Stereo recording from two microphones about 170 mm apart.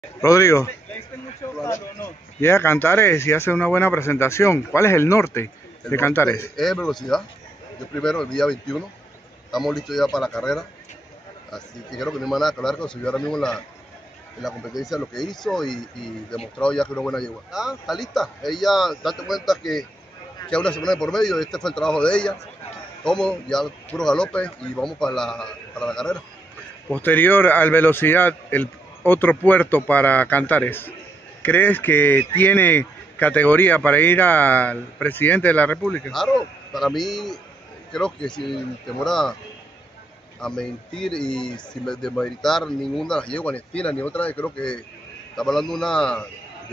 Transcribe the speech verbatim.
Rodrigo, llega a Cantares y hace una buena presentación. ¿Cuál es el norte el de Cantares? Es velocidad. Yo primero el día veintiuno. Estamos listos ya para la carrera. Así que creo que no hay más nada que hablar, se vio ahora mismo en la, en la competencia lo que hizo y, y demostrado ya que es una buena yegua. Ah, está lista. Ella, date cuenta que, que hay una semana de por medio. Este fue el trabajo de ella. Como ya puros galopes y vamos para la, para la carrera. Posterior al velocidad, el otro puerto para Cantares, ¿crees que tiene categoría para ir al presidente de la República? Claro, para mí creo que sin temor a, a mentir y sin demeritar ninguna de las yeguas, ni Estina ni otra, creo que estamos hablando de una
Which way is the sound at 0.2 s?
20° left (ahead or behind).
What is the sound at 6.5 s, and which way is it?
A man's voice, centre (ahead or behind).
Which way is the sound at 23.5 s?
5° left (ahead or behind).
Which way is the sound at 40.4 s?
5° left (ahead or behind).